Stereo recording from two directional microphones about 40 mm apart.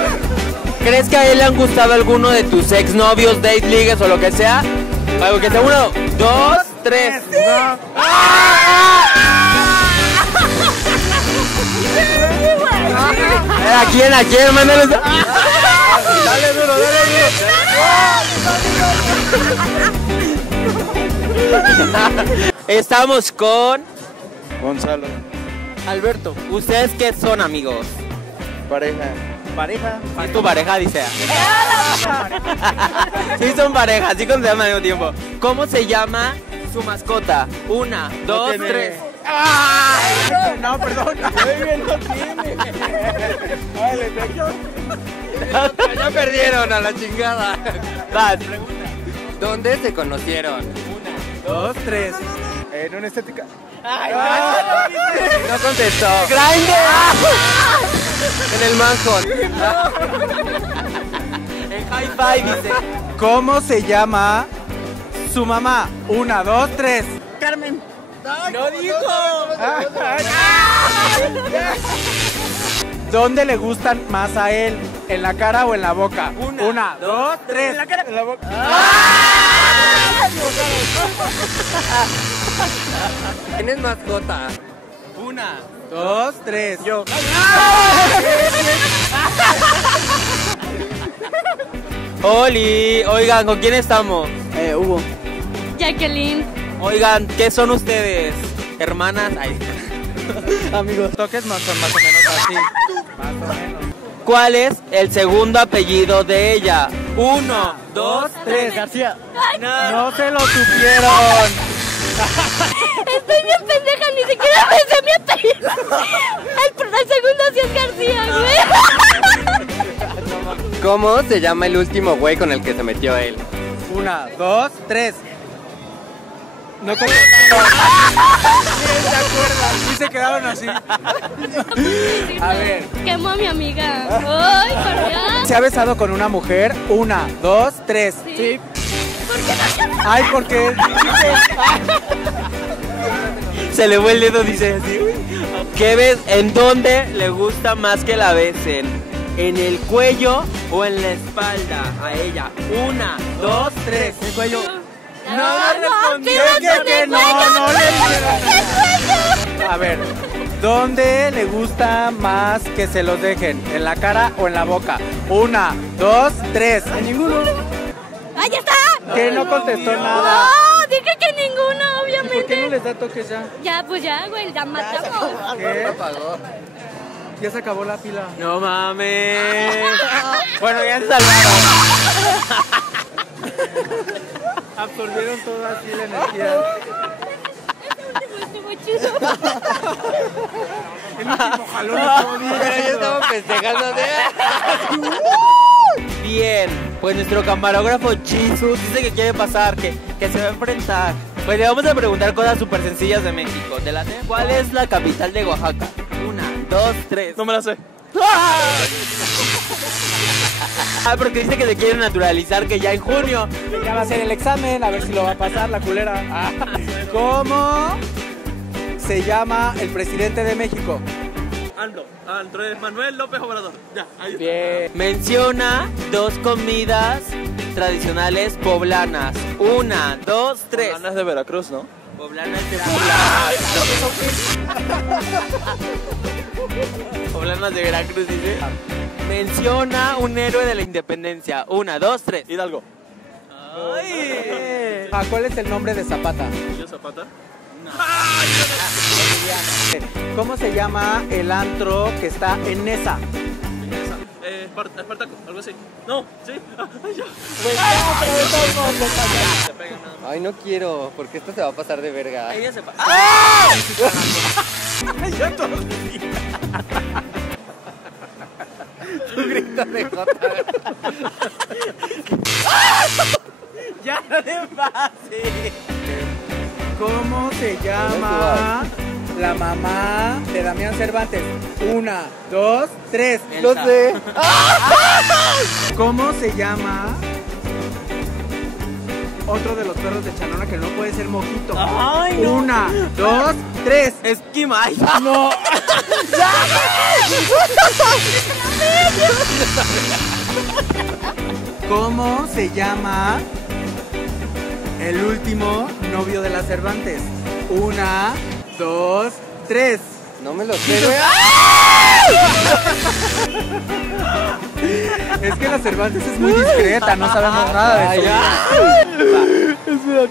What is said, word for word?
¿Crees que a él le han gustado alguno de tus exnovios, date, ligues o lo que sea? Algo que sea uno, dos, tres. ¿Sí? ¡Ah! ¿A quién? ¿A quién? Mándales. Dale duro, dale duro. Estamos con Gonzalo. Alberto. ¿Ustedes qué son, amigos? Pareja. Pareja. Sí, tu pareja, dice. Sí, son parejas, sí, cuando se llaman al mismo tiempo. ¿Cómo se llama su mascota? Una, dos, no tres. ¡Ah! No, perdón. No tiene. Vale, ya perdieron a la chingada. Vas. ¿Dónde se conocieron? Una, dos, tres. En una estética. Ay, ah, no, no contestó. ¡Grande! En el Manhunt. En Hi-Fi dice. ¿Cómo se llama su mamá? Una, dos, tres. Carmen. Ay, no dijo. Ah, ¿dónde le gustan más a él? ¿En la cara o en la boca? Una, Una dos, dos, tres. En la cara. En la boca. ¡Ah! ¿Tienes mascota? Una, dos, tres. Yo. Oli, oigan, ¿con quién estamos? Eh, Hugo. Jacqueline. Oigan, ¿qué son ustedes? ¿Hermanas? Ay. Amigos, toques más, son más o menos así. Más o menos. ¿Cuál es el segundo apellido de ella? Uno, dos, tres. García. No, no se lo supieron. Estoy bien pendeja, ni siquiera pensé mi apellido. El, el segundo sí es García, güey. ¿Cómo se llama el último güey con el que se metió él? Una, dos, tres. No te acuerdas, sí se quedaron así. A ver. Quemó a mi amiga. Ay, por Dios. ¿Se ha besado con una mujer? Una, dos, tres. Sí. ¿Sí? ¿Por qué no? Ay, porque se le fue el dedo, dice así. ¿Qué ves? ¿En dónde le gusta más que la besen? ¿En el cuello o en la espalda? A ella. Una, dos, tres. El cuello. No, no, respondió que, que, que no, no le dijeron. A ver, ¿dónde le gusta más que se los dejen? ¿En la cara o en la boca? Una, dos, tres. En ninguno. ¡Ah, ya está! Que no contestó nada. No, dije que ninguno, obviamente. ¿Y por qué no les da toques ya? Ya, pues ya, güey, ya matamos. ¿Qué? Ya se acabó la pila. No mames. Bueno, ya se salvaron. Absorbieron toda así la energía. Ese último estuvo chido. El último jalón estuvo bien. Yo estaba festejando de... Bien, pues nuestro camarógrafo Chisu dice que quiere pasar, que, que se va a enfrentar. Pues le vamos a preguntar cosas súper sencillas de México. De la ¿Cuál es la capital de Oaxaca? Una, dos, tres. No me la sé. Ah, porque dice que se quiere naturalizar, que ya en junio ya va a hacer el examen, a ver si lo va a pasar la culera. Ah. ¿Cómo se llama el presidente de México? Ando, Andrés Manuel López Obrador. Ya, ahí está. Bien. Menciona dos comidas tradicionales poblanas. Una, dos, tres. Poblanas de Veracruz, ¿no? Poblanas de Veracruz. Poblanas de Veracruz, dice. Menciona un héroe de la independencia. Una, dos, tres. Hidalgo. Ay. Ah, ¿cuál es el nombre de Zapata? ¿Yo Zapata? No. ¿Cómo se llama el antro que está en Nesa? En Nesa. Eh, Espartaco, algo así. No, sí. Ay, ya. Pues no, Ay, no quiero, porque esto se va a pasar de verga. Ella se pasa. ¡Ah! Ya todos Tu grito de Jota. Ya no le pase. ¿Cómo se llama la mamá de Damián Cervantes? Una, dos, tres. No sé. ¿Cómo se llama otro de los perros de Chanona que no puede ser Mojito? Ay, no. Una, dos, tres. Esquimay. No. ¿Cómo se llama el último novio de las Cervantes? Una, dos, tres. No me lo sé. Es que la Cervantes es muy discreta, no sabemos nada de eso.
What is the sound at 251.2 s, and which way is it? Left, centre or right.
Music, centre.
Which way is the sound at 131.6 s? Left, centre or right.
Centre.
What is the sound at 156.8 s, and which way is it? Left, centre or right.
Speech, right.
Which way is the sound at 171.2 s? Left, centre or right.
Centre.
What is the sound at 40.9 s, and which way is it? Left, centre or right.
Speech, centre.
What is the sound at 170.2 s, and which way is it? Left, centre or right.
A woman's voice, right.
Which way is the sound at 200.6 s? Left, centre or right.
Right.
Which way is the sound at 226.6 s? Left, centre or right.
Right.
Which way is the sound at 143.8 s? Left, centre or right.
Centre.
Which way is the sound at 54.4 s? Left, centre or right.
Right.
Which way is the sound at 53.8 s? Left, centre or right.
Right.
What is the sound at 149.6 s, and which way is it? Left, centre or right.
Music, left.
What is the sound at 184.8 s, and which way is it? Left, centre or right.
Music, right.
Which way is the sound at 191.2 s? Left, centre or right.
Left.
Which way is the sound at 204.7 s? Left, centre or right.
Right.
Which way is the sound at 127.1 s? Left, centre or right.
Left.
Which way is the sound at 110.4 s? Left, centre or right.
Centre.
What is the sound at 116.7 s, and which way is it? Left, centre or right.
Music, left.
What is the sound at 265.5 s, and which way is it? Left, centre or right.
Music, centre.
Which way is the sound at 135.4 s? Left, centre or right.
Centre.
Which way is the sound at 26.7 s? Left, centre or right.
Right.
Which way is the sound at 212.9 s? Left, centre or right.
Centre.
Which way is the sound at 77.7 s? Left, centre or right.
Left.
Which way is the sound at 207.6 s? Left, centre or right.
Centre.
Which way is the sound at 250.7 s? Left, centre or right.
Left.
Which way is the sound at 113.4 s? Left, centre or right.
Left.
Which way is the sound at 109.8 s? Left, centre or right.
Left.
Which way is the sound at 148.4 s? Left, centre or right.
Left.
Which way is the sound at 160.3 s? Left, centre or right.
Centre.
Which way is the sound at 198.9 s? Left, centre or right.
Right.